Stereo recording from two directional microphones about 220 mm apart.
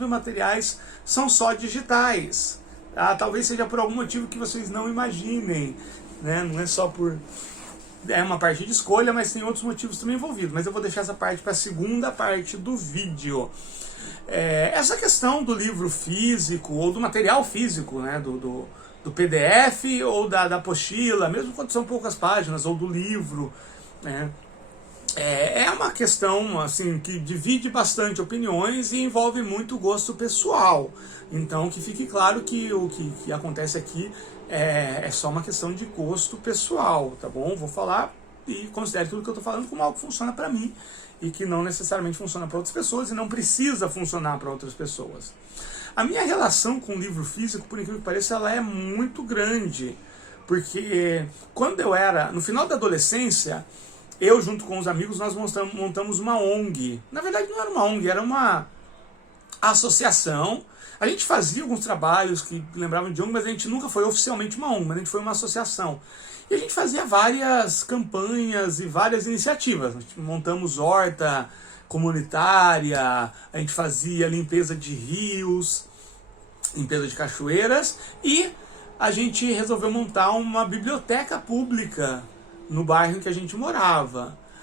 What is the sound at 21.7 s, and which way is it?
Speech, 15° left (ahead or behind).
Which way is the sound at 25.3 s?
20° left (ahead or behind).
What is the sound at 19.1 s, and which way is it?
A man's voice, 15° left (ahead or behind).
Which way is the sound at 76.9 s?
20° left (ahead or behind).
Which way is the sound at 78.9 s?
20° left (ahead or behind).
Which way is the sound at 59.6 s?
20° left (ahead or behind).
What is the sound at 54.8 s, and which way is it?
Speech, 10° left (ahead or behind).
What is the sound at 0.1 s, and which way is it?
A man's voice, 10° left (ahead or behind).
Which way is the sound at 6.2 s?
20° left (ahead or behind).